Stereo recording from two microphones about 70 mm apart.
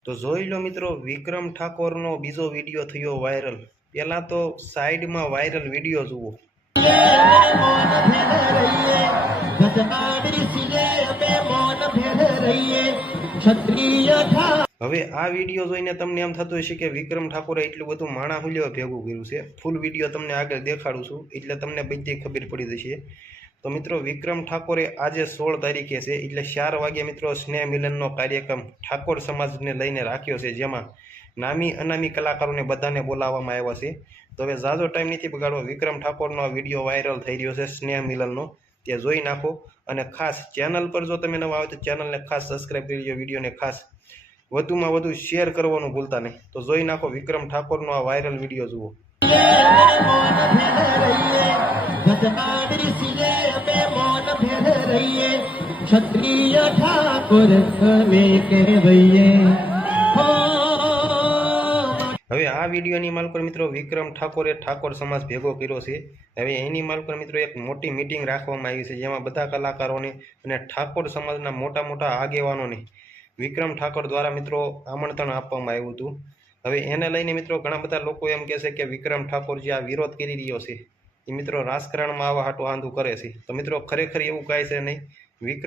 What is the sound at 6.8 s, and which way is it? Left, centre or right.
Music, right.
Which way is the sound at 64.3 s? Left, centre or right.
Left.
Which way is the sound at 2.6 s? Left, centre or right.
Left.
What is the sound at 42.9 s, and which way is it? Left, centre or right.
A man's voice, left.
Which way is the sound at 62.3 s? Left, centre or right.
Left.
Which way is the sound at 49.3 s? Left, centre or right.
Right.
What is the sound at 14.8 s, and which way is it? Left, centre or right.
A man's voice, left.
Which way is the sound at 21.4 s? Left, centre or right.
Left.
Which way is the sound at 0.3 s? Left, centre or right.
Centre.